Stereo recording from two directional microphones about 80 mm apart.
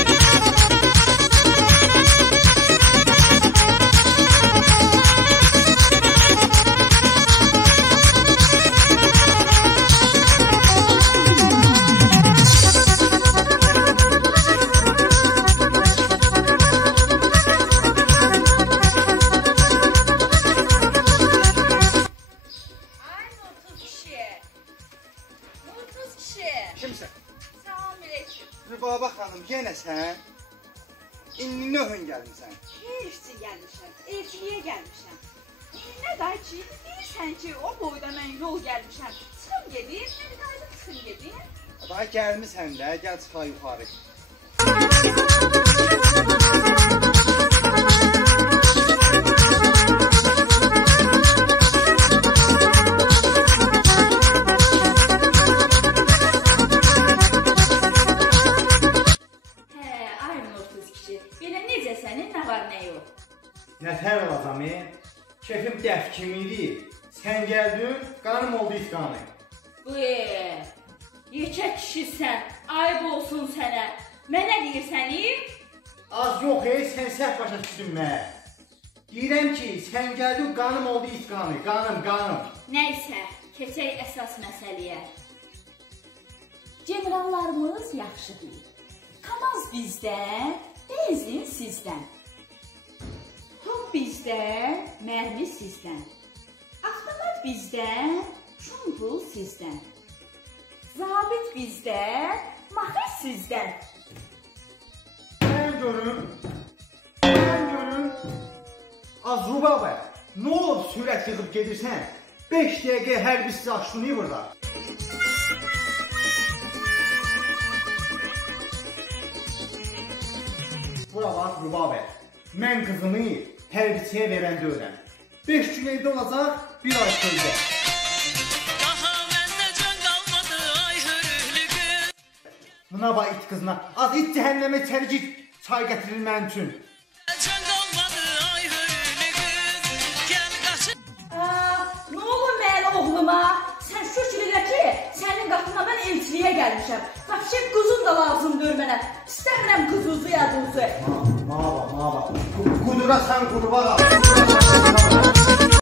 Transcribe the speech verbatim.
Baba xanım, yenə sən indi nöhün gəlmişsən. Keyifçi gəlmişəm, elçiliyə gəlmişəm. Nə day ki, deyirsən ki, o boyda mən yol gəlmişəm. Çıxım gedim, bir qayda çıxım gedim. Daha gəlmişsən də, gəl çıxa yuxarı. Nətər olacam, kefim dəf kimiydi, sən gəldin, qanım oldu isqanı. Eee, yekə kişisən, ayıb olsun sənə, mənə deyirsənim? Az yox, ey, sən səhv başa düşdün mənə. Deyirəm ki, sən gəldin, qanım oldu isqanı, qanım, qanım. Nəysə, keçək əsas məsələyə. Generallarımız yaxşı deyil. Kamaz bizdən, benzin sizdən. Top bizdən, mərmi sizdən. Avtomat bizdən, şumpul sizdən. Zabit bizdən, maxis sizdən. Mən görüm, mən görüm. Azruba bə, nə olub sürət yığıb gedirsən? beş dəqiqə hərbi sizi açdın burada. Bura bax, Ruba bə. Mən qızımı hərbiçiyə verəndə öyrəm. beş gün evdə olacaq, bir ay çöldə. Buna bax it qızına, az it cəhənnəmə içəri git, çay gətirir mənim üçün. Nə olur mənim oğluma? Sən şükür elə ki, sənin qatına mən elçiliyə gəlmişəm. Vəbşək quzun da lazımdır mənə. İstəmirəm quzuzu yaduzu. Mava, mava. Qudura sən qurbağa.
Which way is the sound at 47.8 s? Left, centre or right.
Right.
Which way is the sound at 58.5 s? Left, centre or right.
Right.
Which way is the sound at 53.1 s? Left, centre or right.
Right.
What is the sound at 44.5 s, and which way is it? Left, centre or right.
Music, right.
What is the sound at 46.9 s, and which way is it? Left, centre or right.
Music, right.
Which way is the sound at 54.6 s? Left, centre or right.
Right.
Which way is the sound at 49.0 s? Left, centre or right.
Right.